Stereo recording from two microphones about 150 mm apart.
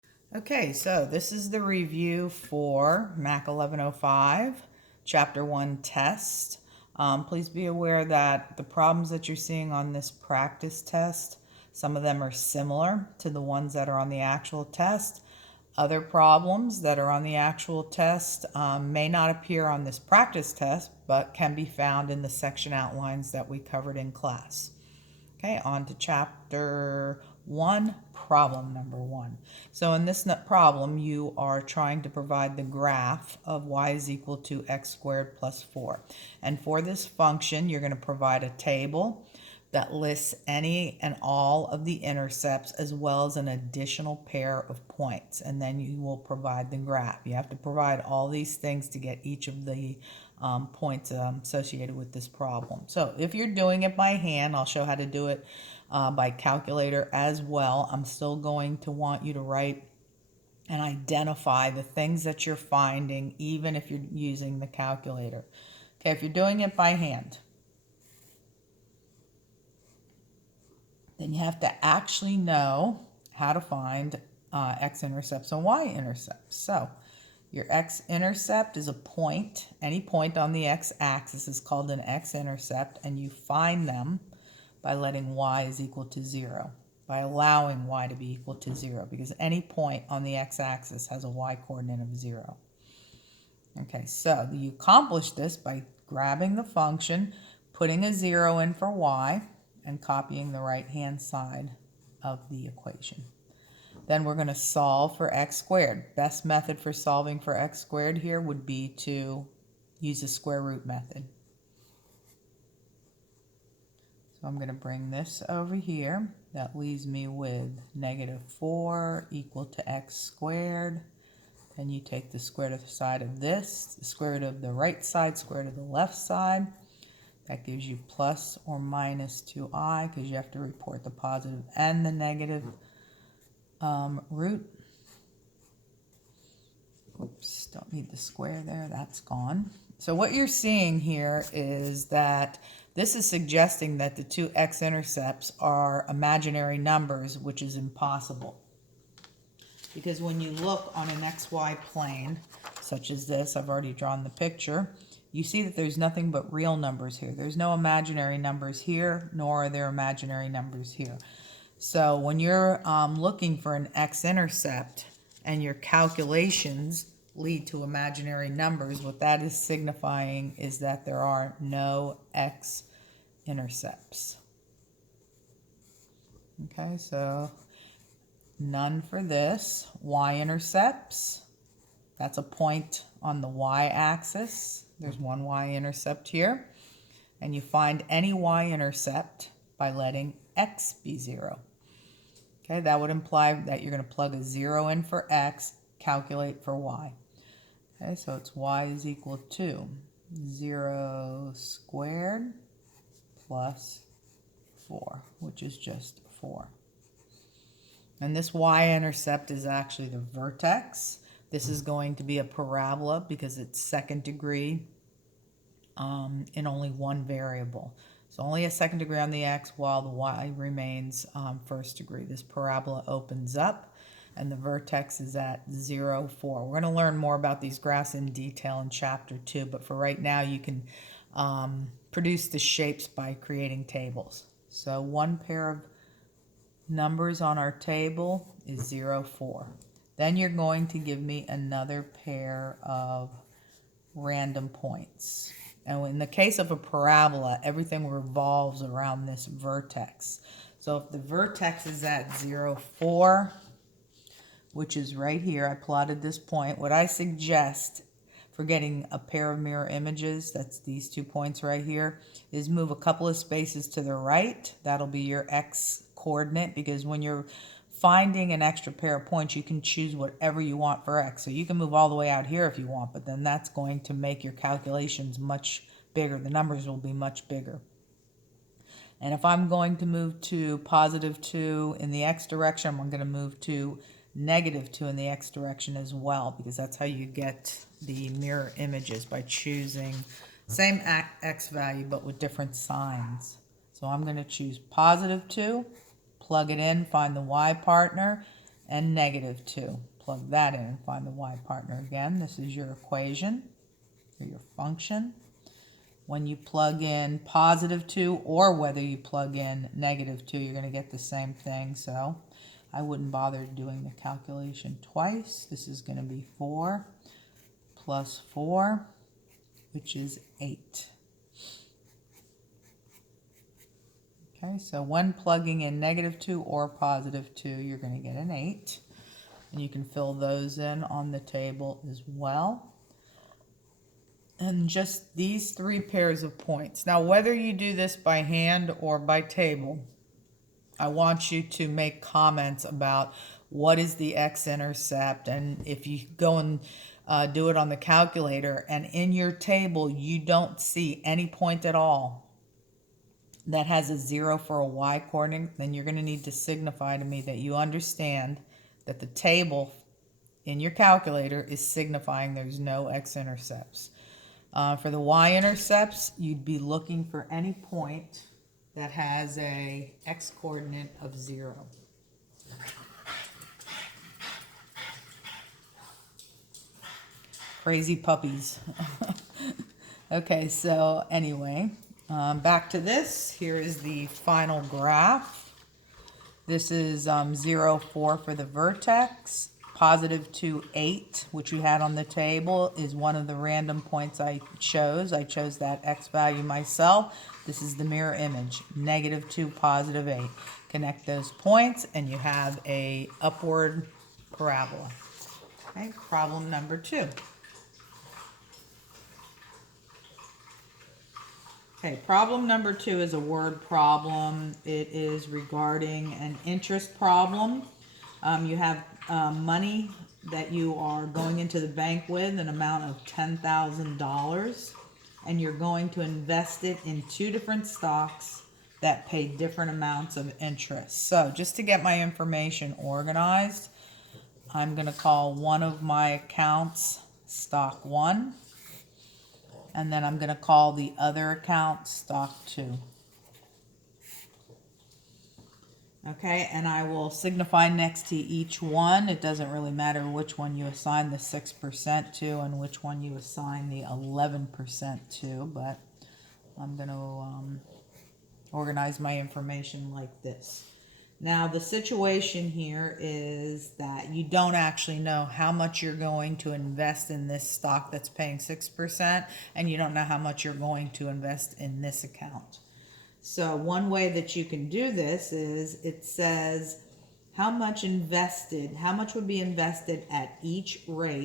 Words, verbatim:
Okay, so this is the review for Mac eleven oh five, Chapter one test. Um, please be aware that the problems that you're seeing on this practice test, some of them are similar to the ones that are on the actual test. Other problems that are on the actual test um, may not appear on this practice test, but can be found in the section outlines that we covered in class. Okay, on to Chapter one, problem number one. So in this problem, you are trying to provide the graph of y is equal to x squared plus four. And for this function, you're going to provide a table that lists any and all of the intercepts as well as an additional pair of points. And then you will provide the graph. You have to provide all these things to get each of the um, points um, associated with this problem. So if you're doing it by hand, I'll show how to do it uh, by calculator as well. I'm still going to want you to write and identify the things that you're finding even if you're using the calculator. Okay, if you're doing it by hand, then you have to actually know how to find uh, x-intercepts and y-intercepts. So your x-intercept is a point. Any point on the x-axis is called an x-intercept, and you find them by letting y is equal to zero, by allowing y to be equal to zero, because any point on the x-axis has a y-coordinate of zero. Okay, so you accomplish this by grabbing the function, putting a zero in for y, and copying the right-hand side of the equation. Then we're going to solve for x squared. Best method for solving for x squared here would be to use the square root method. So I'm going to bring this over here. That leaves me with negative four equal to x squared. Then you take the square root of the side of this, the square root of the right side, square root of the left side. That gives you plus or minus two i, because you have to report the positive and the negative um, root. Oops, don't need the square there, that's gone. So what you're seeing here is that this is suggesting that the two x-intercepts are imaginary numbers, which is impossible. Because when you look on an xy plane, such as this, I've already drawn the picture, you see that there's nothing but real numbers here. There's no imaginary numbers here, nor are there imaginary numbers here. So when you're um, looking for an x-intercept and your calculations lead to imaginary numbers, what that is signifying is that there are no x-intercepts. Okay, so none for this. Y-intercepts, that's a point on the y-axis. There's one y-intercept here, and you find any y-intercept by letting x be zero. Okay, that would imply that you're going to plug a zero in for x, calculate for y. Okay, so it's y is equal to zero squared plus four, which is just four. And this y-intercept is actually the vertex. This is going to be a parabola because it's second degree um, in only one variable. So only a second degree on the x while the y remains um, first degree. This parabola opens up and the vertex is at zero, four. We're going to learn more about these graphs in detail in chapter two, but for right now you can um, produce the shapes by creating tables. So one pair of numbers on our table is zero, four. Then you're going to give me another pair of random points. And in the case of a parabola, everything revolves around this vertex. So if the vertex is at zero, four, which is right here. I plotted this point. What I suggest for getting a pair of mirror images, that's these two points right here, is move a couple of spaces to the right. That'll be your X coordinate, because when you're finding an extra pair of points, you can choose whatever you want for X. So you can move all the way out here if you want, but then that's going to make your calculations much bigger. The numbers will be much bigger. And if I'm going to move to positive two in the X direction, I'm going to move to negative two in the X direction as well, because that's how you get the mirror images, by choosing same X value but with different signs. So I'm going to choose positive two, plug it in, find the Y partner, and negative two. Plug that in and find the Y partner again. This is your equation or your function. When you plug in positive two, or whether you plug in negative two, you're going to get the same thing. So I wouldn't bother doing the calculation twice. This is going to be four plus four, which is eight. Okay, so when plugging in negative two or positive two, you're going to get an eight. And you can fill those in on the table as well. And just these three pairs of points. Now, whether you do this by hand or by table, I want you to make comments about what is the x-intercept, and if you go and uh, do it on the calculator and in your table you don't see any point at all that has a zero for a y-coordinate, then you're going to need to signify to me that you understand that the table in your calculator is signifying there's no x-intercepts. Uh, for the y-intercepts, you'd be looking for any point that has a x-coordinate of zero. Crazy puppies. Okay, so anyway, um, back to this. Here is the final graph. This is um, zero, four for the vertex. Positive two, eight, which you had on the table, is one of the random points I chose. I chose that x value myself. This is the mirror image. Negative two, positive eight. Connect those points and you have a upward parabola. Okay, problem number two. Okay, problem number two is a word problem. It is regarding an interest problem. Um, you have uh, money that you are going into the bank with, an amount of ten thousand dollars, and you're going to invest it in two different stocks that pay different amounts of interest. So just to get my information organized, I'm going to call one of my accounts stock one, and then I'm going to call the other account stock two. Okay, and I will signify next to each one. It doesn't really matter which one you assign the six percent to and which one you assign the eleven percent to, but I'm going to um, organize my information like this. Now, the situation here is that you don't actually know how much you're going to invest in this stock that's paying six percent, and you don't know how much you're going to invest in this account. So one way that you can do this is it says how much invested, how much would be invested at each rate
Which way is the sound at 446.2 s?
45° right (ahead or behind).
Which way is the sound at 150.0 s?
45° right (ahead or behind).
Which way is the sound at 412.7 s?
45° right (ahead or behind).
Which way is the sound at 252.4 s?
65° right (ahead or behind).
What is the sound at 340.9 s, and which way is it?
Speech, 45° right (ahead or behind).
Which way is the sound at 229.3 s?
45° right (ahead or behind).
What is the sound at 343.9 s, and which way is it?
Speech, 45° right (ahead or behind).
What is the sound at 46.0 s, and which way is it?
Speech, 45° right (ahead or behind).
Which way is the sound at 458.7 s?
30° right (ahead or behind).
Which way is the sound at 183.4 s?
40° right (ahead or behind).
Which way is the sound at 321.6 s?
35° right (ahead or behind).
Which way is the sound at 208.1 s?
45° right (ahead or behind).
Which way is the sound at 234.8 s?
35° right (ahead or behind).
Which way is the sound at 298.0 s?
40° right (ahead or behind).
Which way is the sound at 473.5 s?
30° right (ahead or behind).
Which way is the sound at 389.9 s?
35° right (ahead or behind).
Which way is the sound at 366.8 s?
40° right (ahead or behind).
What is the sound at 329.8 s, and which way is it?
Speech, 40° right (ahead or behind).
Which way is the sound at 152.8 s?
45° right (ahead or behind).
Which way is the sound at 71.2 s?
35° right (ahead or behind).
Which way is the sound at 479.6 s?
40° right (ahead or behind).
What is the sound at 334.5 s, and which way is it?
Speech, 35° right (ahead or behind).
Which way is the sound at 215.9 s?
45° right (ahead or behind).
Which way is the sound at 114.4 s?
35° right (ahead or behind).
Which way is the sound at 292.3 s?
45° right (ahead or behind).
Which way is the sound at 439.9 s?
35° right (ahead or behind).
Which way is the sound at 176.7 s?
40° right (ahead or behind).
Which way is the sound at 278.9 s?
35° right (ahead or behind).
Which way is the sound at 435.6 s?
40° right (ahead or behind).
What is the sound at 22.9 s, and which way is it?
Speech, 50° right (ahead or behind).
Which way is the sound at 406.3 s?
55° right (ahead or behind).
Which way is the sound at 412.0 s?
45° right (ahead or behind).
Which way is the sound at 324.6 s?
35° right (ahead or behind).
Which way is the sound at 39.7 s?
55° right (ahead or behind).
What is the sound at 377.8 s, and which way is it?
Speech, 40° right (ahead or behind).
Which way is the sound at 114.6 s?
35° right (ahead or behind).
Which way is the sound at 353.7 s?
45° right (ahead or behind).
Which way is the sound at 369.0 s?
60° right (ahead or behind).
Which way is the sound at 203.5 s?
40° right (ahead or behind).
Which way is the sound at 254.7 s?
25° right (ahead or behind).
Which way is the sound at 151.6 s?
55° right (ahead or behind).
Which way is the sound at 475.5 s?
45° right (ahead or behind).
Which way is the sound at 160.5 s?
35° right (ahead or behind).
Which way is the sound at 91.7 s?
40° right (ahead or behind).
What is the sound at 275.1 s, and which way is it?
Speech, 35° right (ahead or behind).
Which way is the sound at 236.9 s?
40° right (ahead or behind).